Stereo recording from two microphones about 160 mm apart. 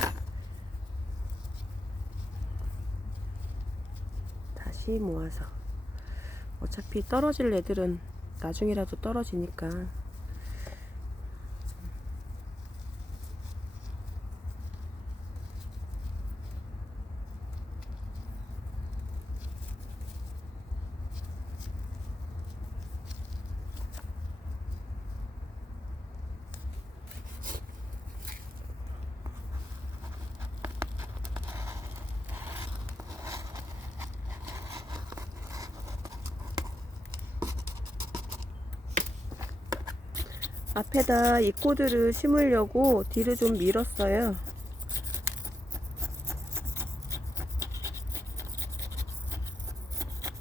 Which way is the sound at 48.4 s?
15° left (ahead or behind).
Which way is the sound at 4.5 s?
15° right (ahead or behind).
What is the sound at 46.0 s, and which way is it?
Rub, 15° right (ahead or behind).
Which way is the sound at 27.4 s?
60° right (ahead or behind).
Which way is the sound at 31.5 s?
15° right (ahead or behind).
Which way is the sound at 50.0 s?
20° right (ahead or behind).